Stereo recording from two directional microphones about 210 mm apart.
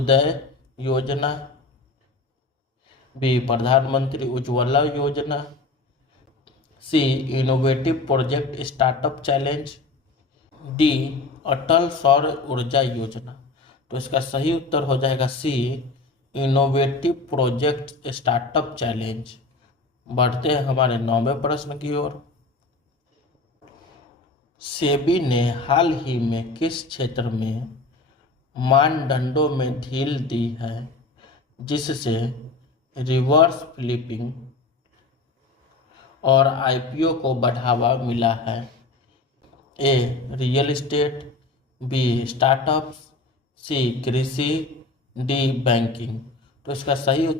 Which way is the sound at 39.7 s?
25° left (ahead or behind).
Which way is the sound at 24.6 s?
25° left (ahead or behind).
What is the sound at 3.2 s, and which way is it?
Speech, 25° left (ahead or behind).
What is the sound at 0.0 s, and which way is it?
Speech, 25° left (ahead or behind).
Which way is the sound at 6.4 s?
25° left (ahead or behind).